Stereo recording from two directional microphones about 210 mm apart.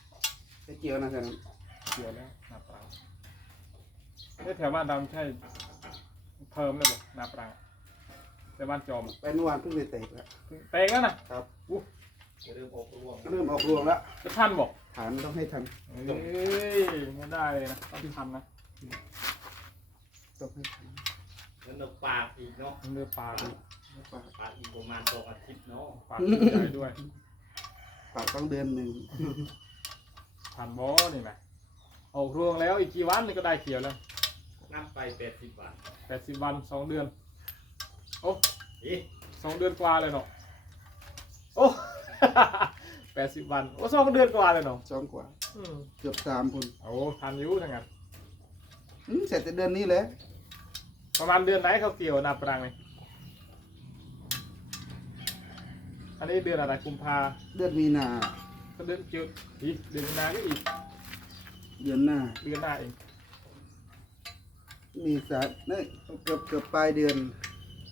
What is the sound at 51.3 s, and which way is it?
Speech, 15° left (ahead or behind).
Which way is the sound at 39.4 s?
15° left (ahead or behind).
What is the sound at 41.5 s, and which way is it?
Speech, 15° left (ahead or behind).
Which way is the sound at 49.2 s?
Centre (ahead or behind).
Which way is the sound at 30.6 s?
15° left (ahead or behind).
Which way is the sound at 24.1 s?
Centre (ahead or behind).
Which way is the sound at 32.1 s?
15° left (ahead or behind).